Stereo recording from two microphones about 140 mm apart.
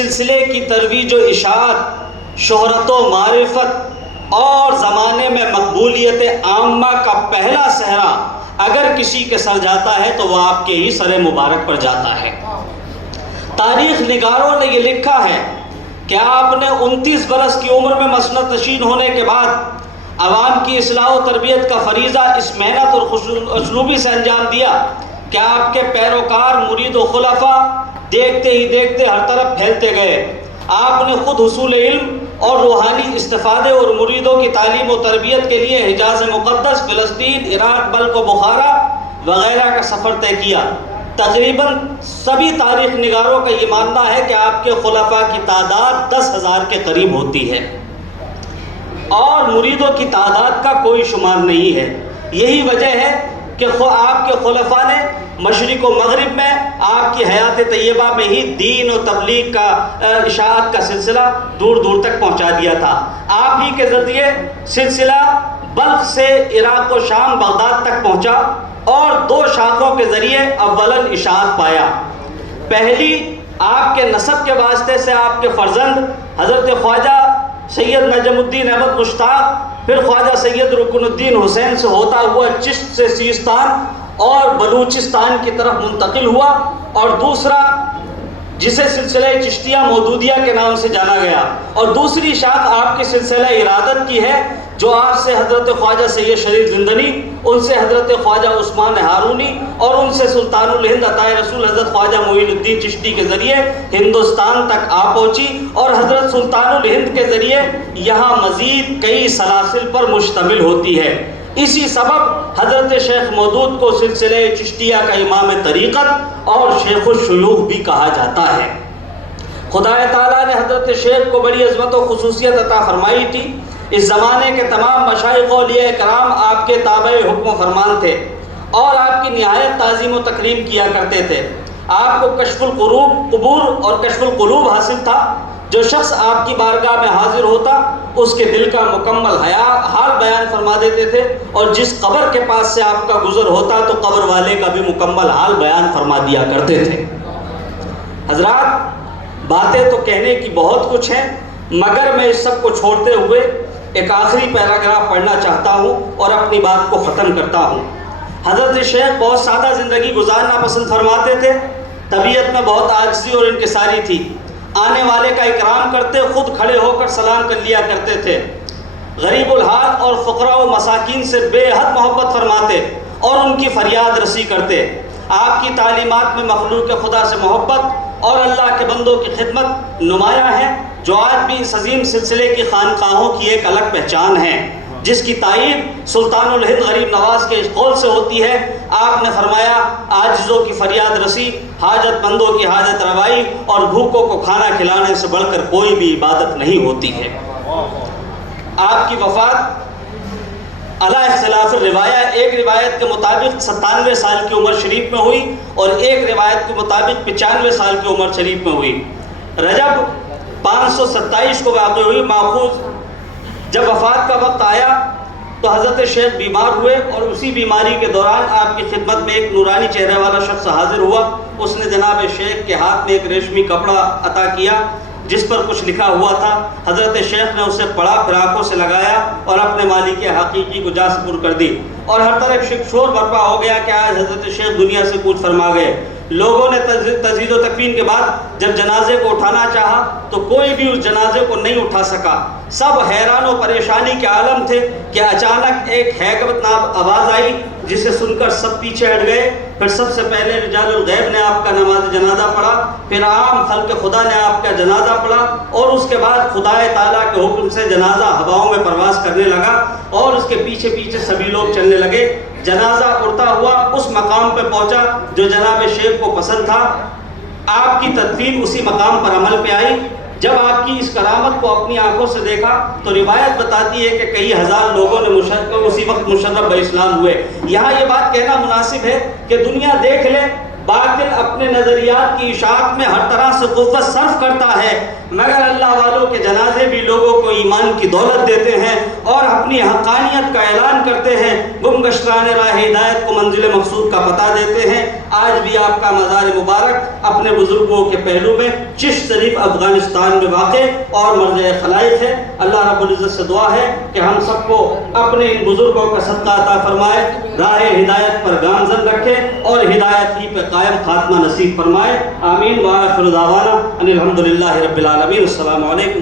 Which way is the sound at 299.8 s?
50° right (ahead or behind).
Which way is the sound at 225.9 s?
55° right (ahead or behind).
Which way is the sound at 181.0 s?
50° right (ahead or behind).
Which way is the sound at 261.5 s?
60° right (ahead or behind).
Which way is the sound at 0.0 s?
50° right (ahead or behind).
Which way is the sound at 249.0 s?
55° right (ahead or behind).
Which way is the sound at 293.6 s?
50° right (ahead or behind).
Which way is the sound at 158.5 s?
50° right (ahead or behind).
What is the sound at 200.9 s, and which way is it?
A man's voice, 55° right (ahead or behind).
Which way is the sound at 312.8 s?
50° right (ahead or behind).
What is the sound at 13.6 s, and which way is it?
A man's voice, 50° right (ahead or behind).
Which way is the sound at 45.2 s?
50° right (ahead or behind).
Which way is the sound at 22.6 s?
50° right (ahead or behind).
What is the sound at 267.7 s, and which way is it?
A man's voice, 60° right (ahead or behind).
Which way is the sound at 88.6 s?
45° right (ahead or behind).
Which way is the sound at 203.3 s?
50° right (ahead or behind).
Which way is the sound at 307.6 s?
50° right (ahead or behind).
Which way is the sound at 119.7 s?
40° right (ahead or behind).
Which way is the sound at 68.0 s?
60° right (ahead or behind).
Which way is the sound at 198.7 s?
50° right (ahead or behind).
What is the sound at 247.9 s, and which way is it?
A man's voice, 55° right (ahead or behind).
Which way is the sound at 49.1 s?
55° right (ahead or behind).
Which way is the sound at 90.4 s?
45° right (ahead or behind).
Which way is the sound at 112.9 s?
45° right (ahead or behind).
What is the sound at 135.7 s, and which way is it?
A man's voice, 45° right (ahead or behind).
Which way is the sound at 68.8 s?
60° right (ahead or behind).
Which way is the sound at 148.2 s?
45° right (ahead or behind).